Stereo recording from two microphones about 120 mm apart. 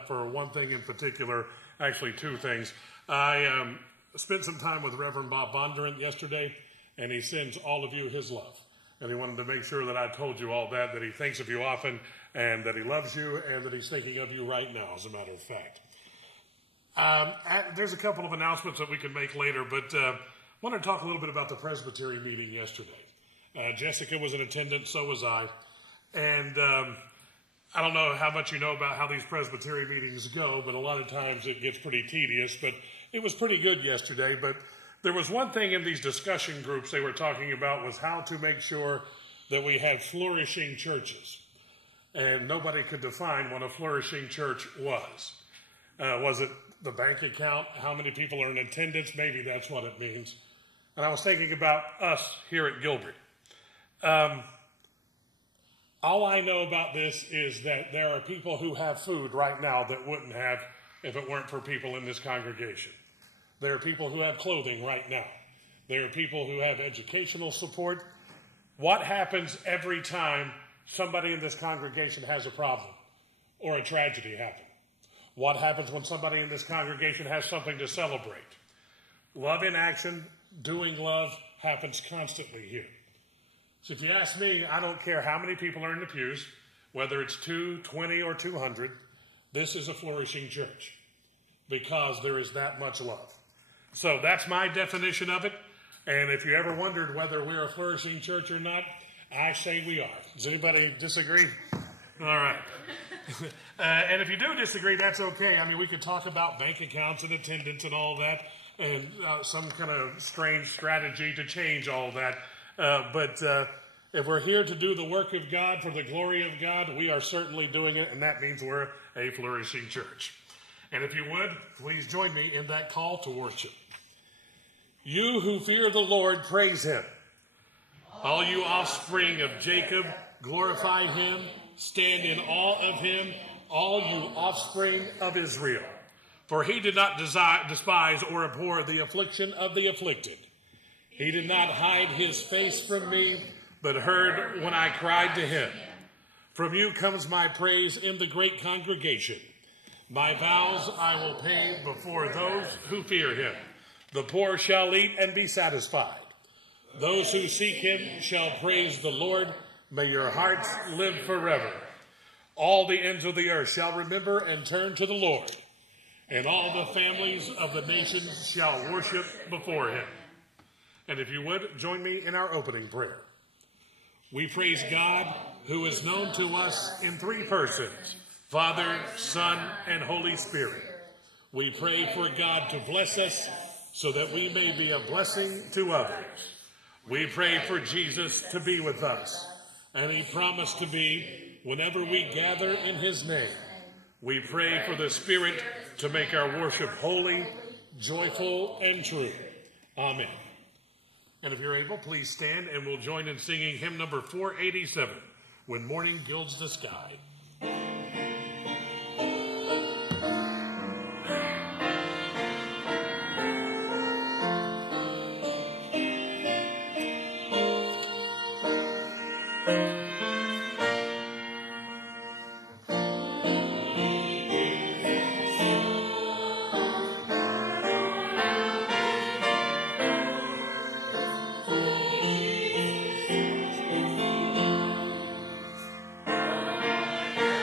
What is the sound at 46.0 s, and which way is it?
A man's voice, 20° right (ahead or behind).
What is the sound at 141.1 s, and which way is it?
A man's voice, 90° right.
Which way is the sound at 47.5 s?
50° right (ahead or behind).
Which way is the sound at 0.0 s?
45° right (ahead or behind).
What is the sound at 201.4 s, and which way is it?
Speech, 40° right (ahead or behind).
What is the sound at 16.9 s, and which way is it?
A man's voice, 40° right (ahead or behind).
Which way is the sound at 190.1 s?
50° right (ahead or behind).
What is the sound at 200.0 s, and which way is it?
A man's voice, 90° right.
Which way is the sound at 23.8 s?
90° right.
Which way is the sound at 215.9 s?
75° right (ahead or behind).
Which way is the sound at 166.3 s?
90° right.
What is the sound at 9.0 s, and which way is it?
A man's voice, 35° right (ahead or behind).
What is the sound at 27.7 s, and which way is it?
A man's voice, centre (ahead or behind).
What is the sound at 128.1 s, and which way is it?
A man's voice, 5° right (ahead or behind).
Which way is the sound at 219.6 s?
15° right (ahead or behind).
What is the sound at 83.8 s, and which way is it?
A man's voice, 45° right (ahead or behind).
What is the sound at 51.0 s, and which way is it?
A man's voice, 35° right (ahead or behind).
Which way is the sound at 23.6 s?
90° right.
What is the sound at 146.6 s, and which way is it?
A man's voice, 20° right (ahead or behind).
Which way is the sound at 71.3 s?
25° right (ahead or behind).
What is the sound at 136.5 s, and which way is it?
A man's voice, 5° right (ahead or behind).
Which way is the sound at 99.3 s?
90° right.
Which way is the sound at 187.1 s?
Centre (ahead or behind).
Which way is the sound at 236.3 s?
15° right (ahead or behind).